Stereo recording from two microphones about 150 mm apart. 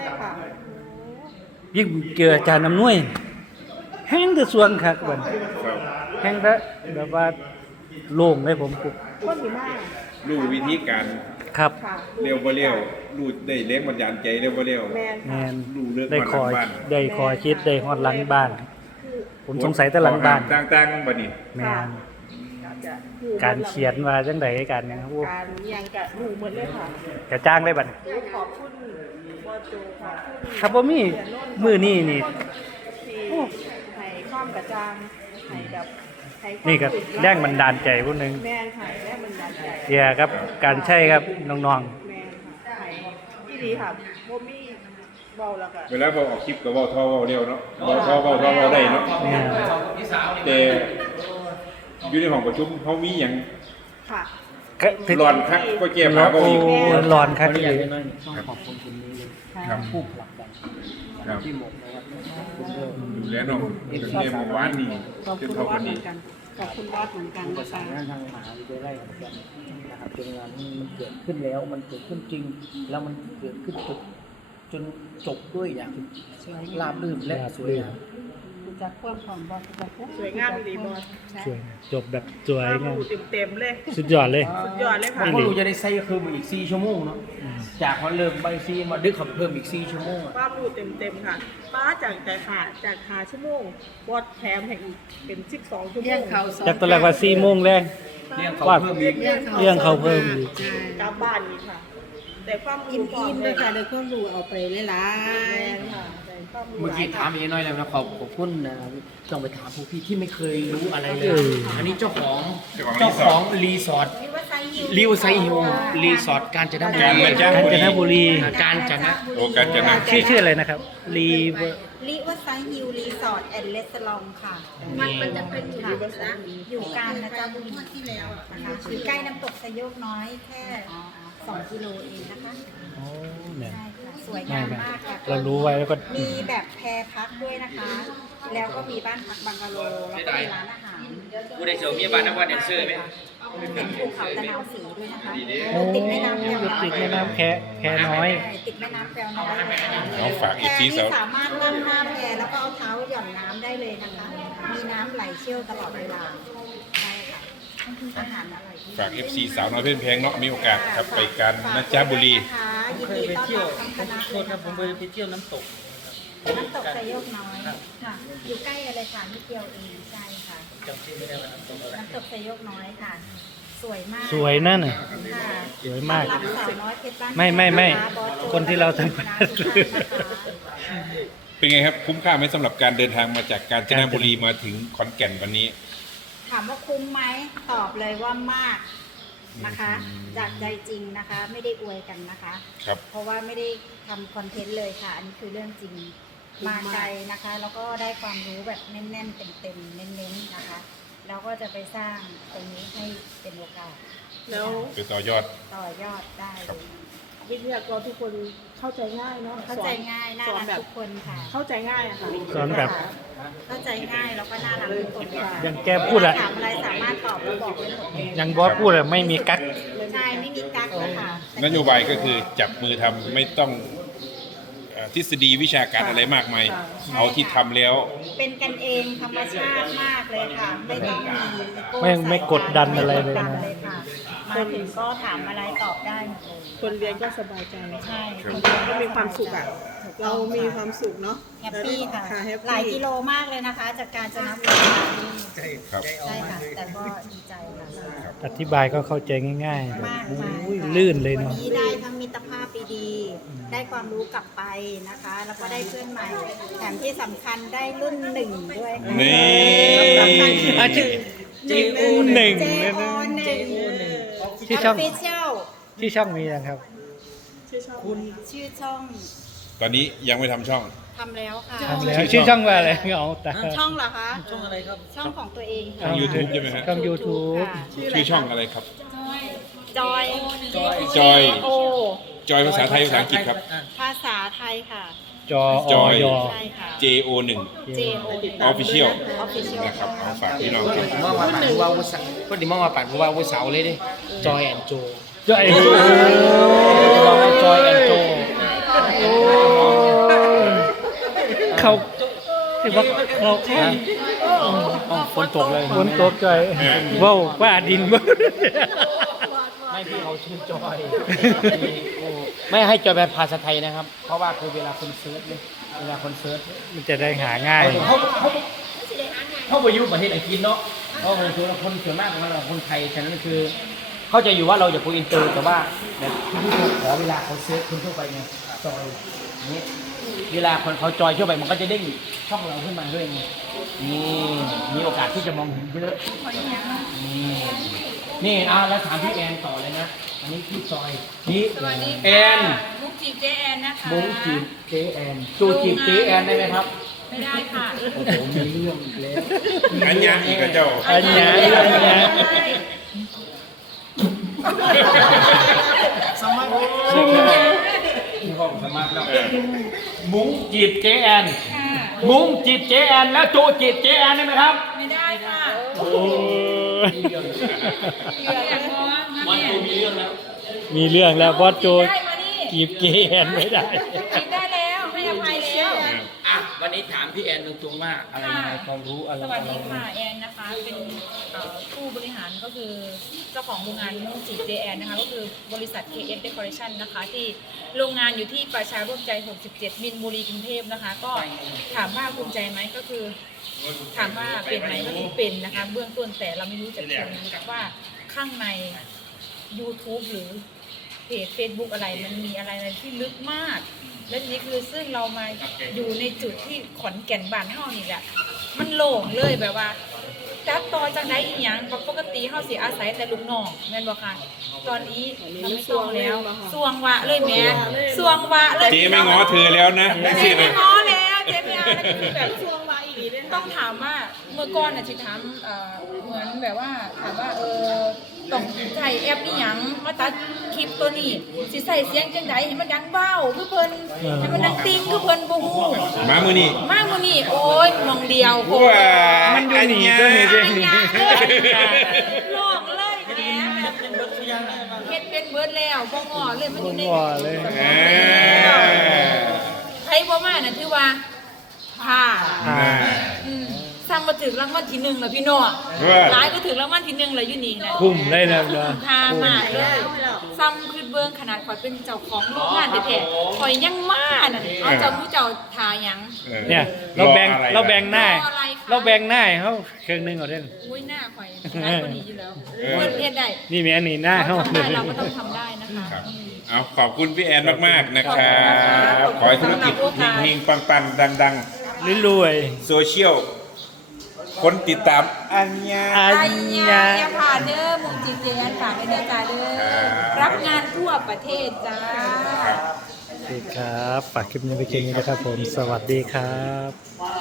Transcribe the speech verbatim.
ยิ่งเจออาจารย์อำนวยแห้งแต่ส่วนครับบัดแห้งแต่แบบว่าโล่งเลยผมปุ๊บคนดีมากรู้วิธีการครับเร็วบ่เร็วรู้ได้เลี้ยงบัญญัติใจเร็วบ่เร็วแม่นรู้เรื่องได้คอยได้คอยคิดได้ฮอดหลังบ้านผมสงสัยแต่หลังบ้านต่างๆบัดนี้แม่นการเขียนว่าจังได๋กันเนี่ยครับการยังกะรู้หมดเลยค่ะกระจ้างได้บัดขอบคุณบ่โจขอบคุณครับบ่มีมื้อนี้นี่โอ้ให้ความกระจ่างให้แบบนี่ก็แรงบันดาลใจผู้นึงแม่นค่ะแรงบันดาลใจเสียครับการใช้ครับน้องๆแม่นค่ะให้ที่ดีค่ะบ่มีเว้าแล้วก็เวลาพอออกคลิปก็เว้าท่อเว้าเร็วเนาะเว้าท่อเว้าท่อเว้าได้เนาะแต่อยู่ในห้องประชุมเฮามีหยังค่ะร้อนคักก็แก้ผ้าบ่มีร้อนคักอีหลีต้องขอบคุณคุณนี้เลยครับผู้ผลักดันครับที่หมดนะครับดูแลน้องเรียนเมื่อวานนี้จนเท่าวันนี้ขอบคุณบอสเหมือนกันประสานงานทางมหาวิทยาลัยขอนแก่นนะครับจนงานนี้มันเกิดขึ้นแล้วมันเกิดขึ้นจริงแล้วมันเกิดขึ้นจนจบด้วยอย่างราบรื่นและสวยงามจากความของบอสสวยงามดีบอสสวยจบแบบสวยงามเต็มๆเลยสุดยอดเลยสุดยอดเลยค่ะพวกเราจะได้ใช้คือมาอีกสี่ชั่วโมงเนาะจากวันเริ่มใบซีมาดึกขับเพิ่มอีกสี่ชั่วโมงป้าดูเต็มๆค่ะป้าจากแต่ขาดจากขาชั่วโมงบอสแถมให้อีกเป็นสิบสองชั่วโมงจากตอนแรกว่าสี่โมงแรงเลี้ยงเขาเพิ่มอีกเลี้ยงเขาเพิ่มอีกกลับบ้านอีกค่ะแต่ความอิ่มๆด้วยค่ะโดยความรู้เอาไปหลายๆค่ะเมื่อกี้ถามอีกน้อยแล้วนะขอบขอบคุณนะต้องไปถามพวกพี่ที่ไม่เคยรู้อะไรเลยอันนี้เจ้าของเจ้าของรีสอร์ทริวไซฮิลรีสอร์ทกาญจนบุรีกาญจนบุรีกาญจนโอ้กาญจนชื่อชื่ออะไรนะครับรีริวไซฮิลรีสอร์ทแอนด์เรสตอรองค่ะมันมันจะเป็นอยู่นะอยู่กาญจนบุรีที่แล้วนะคะอยู่ใกล้น้ำตกไซโยกน้อยแค่สองกิโลเองนะคะโอ้เนี่ยสวยงามมากค่ะเรารู้ไว้แล้วก็มีแบบแพรพักด้วยนะคะแล้วก็มีบ้านพักบังกะโลแล้วก็มีร้านอาหารผู้ใดเสียวมีบ้านนักวันแดนเซอร์ไหมเป็นภูเขาตะนาวสีด้วยนะคะติดแม่น้ำแควติดแม่น้ำแควแควน้อยติดแม่น้ำแควน้อยเอาฝากอีกทีสามารถนั่งหน้าแพแล้วก็เอาเท้าหย่อนน้ำได้เลยนะคะมีน้ำไหลเชี่ยวตลอดเวลาใช่ค่ะอาหารอร่อยฝาก เอฟ ซี สาวน้อยเพื่อนแพงเนาะมีโอกาสครับไปกาญจนบุรีผมเคยไปเที่ยวโทษครับผมเคยไปเที่ยวน้ำตกน้ำตกไซโยกน้อยค่ะอยู่ใกล้อะไรค่ะนิดเดียวเองใช่ค่ะจำชื่อไม่ได้แล้วน้ำตกไซโยกน้อยค่ะสวยมากสวยนั่นน่ะสวยมากไม่ไม่ไม่คนที่เราทำเป็นไงครับคุ้มค่าไหมสำหรับการเดินทางมาจากกาญจนบุรีมาถึงขอนแก่นวันนี้ถามว่าคุ้มไหมตอบเลยว่ามากนะคะจากใจจริงนะคะไม่ได้อวยกันนะคะเพราะว่าไม่ได้ทำคอนเทนต์เลยค่ะอันนี้คือเรื่องจริงมาไกลนะคะแล้วก็ได้ความรู้แบบแน่นๆเต็มๆเน้นๆนะคะแล้วก็จะไปสร้างตรงนี้ให้เป็นโอกาสแล้วไปต่อยอดต่อยอดได้วิทยากรทุกคนเข้าใจง่ายเนาะเข้าใจง่ายน่ารักทุกคนค่ะเข้าใจง่ายอะค่ะสอนแบบเข้าใจง่ายแล้วก็น่ารักทุกคนค่ะอย่างแกพูดอะถามอะไรสามารถตอบแล้วบอกได้หมดอย่างบอสพูดอะไม่มีกั๊กใช่ไม่มีกั๊กนะคะนโยบายก็คือจับมือทำไม่ต้องทฤษฎีวิชาการอะไรมากมายเอาที่ทำแล้วเป็นกันเองธรรมชาติมากเลยค่ะไม่ต้องมีไม่ไม่กดดันอะไรเลยนะมาถึงก็ถามอะไรตอบได้หมดเลยคนเรียนก็สบายใจใช่คนเรียนก็มีความสุขอ่ะเรามีความสุขเนาะแฮปปี้ค่ะหลายกิโลมากเลยนะคะจากการจะนับใช่ครับใช่ค่ะแต่ก็ดีใจค่ะอธิบายก็เข้าใจง่ายๆลื่นเลยเนาะวันนี้ได้ทั้งมิตรภาพดีๆได้ความรู้กลับไปนะคะแล้วก็ได้เพื่อนใหม่แถมที่สำคัญได้รุ่นหนึ่งด้วยนี่เจโอหนึ่งที่ช่องที่ช่องมีนะครับ ชื่อช่องคุณชื่อช่องตอนนี้ยังไม่ทำช่องทำแล้วค่ะทำแล้วชื่อช่องว่าอะไรเอาแต่ช่องเหรอคะช่องอะไรครับช่องของตัวเองช่อง ยูทูบ ใช่ไหมครับช่อง ยูทูบ ชื่อช่องอะไรครับจอยจอยจอยโอจอยภาษาไทยภาษาอังกฤษครับภาษาไทยค่ะจอยใช่ค่ะ เจ โอ หนึ่ง Official นะครับเอาฝากพี่น้องกันว่าว่าปั่นว่าวุ้นก็ดีมากว่าปั่นว่าวุ้นเสาเลยดิจอยแอนโจจอยแอนโจว่าจอยแอนโจเขาที่ว่าเขาแค่ฝนตกเลยฝนตกใจว้าวว่าดินบ้างไม่พี่เขาชื่อจอยไม่ให้จอยแบบภาษาไทยนะครับเพราะว่าคือเวลาคนเซิร์ชเนี่ยเวลาคนเซิร์ชมันจะได้หาง่ายเขาเขาเขาไปอยู่ประเทศอังกฤษเนาะเพราะคนคนส่วนมากของเราคนไทยฉะนั้นคือเขาจะอยู่ว่าเราจะพูดอินเตอร์แต่ว่าแบบที่ผู้ขอเวลาเขาเซิร์ชคนทั่วไปเนี่ยจอยนี่เวลาคนเขาจอยทั่วไปมันก็จะเด้งช่องเราขึ้นมาด้วยนี่มีโอกาสที่จะมองเห็นเยอะนี่นี่อ่ะแล้วถามพี่แอนต่อเลยนะอันนี้พี่จอยนี่แอนมุกจีบเจแอนนะคะมุกจีบเจแอนจูจีบเจแอนได้ไหมครับไม่ได้ค่ะโอ้โหมีเรื่องอีกแล้วอันยังอีกกระเจ้าอันยังอันยังสมัครมีห้องสมัครแล้วมุกจีบเจแอนมุกจีบเจแอนแล้วจูจีบเจแอนได้ไหมครับไม่ได้ค่ะโอ้วันโจมีเรื่องแล้วมีเรื่องแล้วบอสโจจีบเจแอนไม่ได้จีบได้แล้วให้อภัยแล้วอ่ะวันนี้ถามพี่แอนตรงๆว่าอะไรอะไรความรู้อะไรสวัสดีค่ะแอนนะคะเป็นผู้บริหารก็คือเจ้าของโรงงานมุกจีบเจแอนนะคะก็คือบริษัท เค เอฟ Decoration นะคะที่โรงงานอยู่ที่ประชาร่วมใจหกสิบเจ็ดมินบุรีกรุงเทพนะคะก็ถามว่าภูมิใจไหมก็คือถามว่าเป็นไหมก็คือเป็นนะคะเบื้องต้นแต่เราไม่รู้จักตรงนี้ว่าข้างใน ยูทูบ หรือเพจ เฟซบุ๊ก อะไรมันมีอะไรอะไรที่ลึกมากและทีนี้คือซึ่งเรามาอยู่ในจุดที่ขอนแก่นบ้านเฮานี่แหละมันโล่งเลยแบบว่าจับต่อจากไหนอีกอย่างปกติเฮาสิอาศัยแต่ลูกน้องแม่นบ่คะตอนนี้เราไม่ต้องแล้วสวงวะเลยแม่สวงวะเลยเจ๊ไม่ง้อเธอแล้วนะเจ๊ไม่ง้อแล้วเจ๊ไม่เอาแล้วคือแบบสวงวะอีกนิดนึงต้องถามว่าเมื่อก่อนน่ะสิถามเอ่อเหมือนแบบว่าถามว่าเออต้องใช้แอปอีหยังมาตัดคลิปตัวนี้สิใส่เสียงจังได๋ให้มันดังเบ้าคือเพิ่นให้มันดังติ้งคือเพิ่นบ่ฮู้มามื้อนี้มามื้อนี้โอ๊ยมองเดียวโอ้มันอยู่นี่ก็เฮ็ดเป็นลอกเลยแหมแบบเฮ็ดเป็นเบิดแล้วบ่ง้อเลยมันอยู่ในใครบ่มาน่ะถือว่าผ่านอืมซ้ำมาถึงรางวัลที่หนึ่งแล้วพี่น้องหลายก็ถึงรางวัลที่หนึ่งแล้วอยู่นี่นะคุ้มได้แล้วคุ้มค่ามากเลยซ้ำคือเบิ้งขนาดข่อยเป็นเจ้าของโรงงานแท้ๆข่อยยังมาน่ะเอาเจ้าผู้เจ้าทาหยังเนี่ยเราแบ่งเราแบ่งหน้าเราแบ่งหน้าเฮาเครื่องนึงเอาเด้ออุ้ยหน้าข่อยหน้าก็ดีอยู่แล้วเพิ่นเฮ็ดได้นี่แม่นี่หน้าเฮาเราก็ต้องทำได้นะคะเอาขอบคุณพี่แอนมากๆนะครับขอให้ธุรกิจเฮงๆปังๆดังๆรวยๆโซเชียลคนติดตามอัญญาอัญญาอย่าผ่านเด้อมุงจีเจนผ่านเด้อจ้าเด้อรับงานทั่วประเทศจ้าสวัสดีครับฝากคลิปนี้ไปเก่งนะครับผมสวัสดีครับ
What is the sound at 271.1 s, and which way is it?
A man's voice, 5° left (ahead or behind).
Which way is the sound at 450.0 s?
5° left (ahead or behind).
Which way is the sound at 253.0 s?
5° left (ahead or behind).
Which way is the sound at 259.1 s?
90° left.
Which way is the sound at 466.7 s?
10° left (ahead or behind).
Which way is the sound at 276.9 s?
10° left (ahead or behind).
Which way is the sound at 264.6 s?
10° left (ahead or behind).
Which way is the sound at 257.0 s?
10° left (ahead or behind).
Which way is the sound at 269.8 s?
90° left.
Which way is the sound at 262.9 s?
Centre (ahead or behind).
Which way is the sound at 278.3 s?
90° left.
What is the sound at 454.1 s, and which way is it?
A woman's voice, 10° left (ahead or behind).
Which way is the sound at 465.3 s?
20° left (ahead or behind).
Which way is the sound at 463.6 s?
5° left (ahead or behind).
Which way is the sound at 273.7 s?
15° left (ahead or behind).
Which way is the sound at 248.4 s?
5° left (ahead or behind).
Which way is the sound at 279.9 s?
10° left (ahead or behind).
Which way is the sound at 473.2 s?
10° left (ahead or behind).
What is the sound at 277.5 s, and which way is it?
A man's voice, 5° right (ahead or behind).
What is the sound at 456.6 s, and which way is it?
A woman's voice, centre (ahead or behind).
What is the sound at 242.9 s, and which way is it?
A woman's voice, 10° left (ahead or behind).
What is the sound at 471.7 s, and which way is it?
A woman's voice, 10° left (ahead or behind).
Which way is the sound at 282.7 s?
85° left.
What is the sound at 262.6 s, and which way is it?
A woman's voice, 15° left (ahead or behind).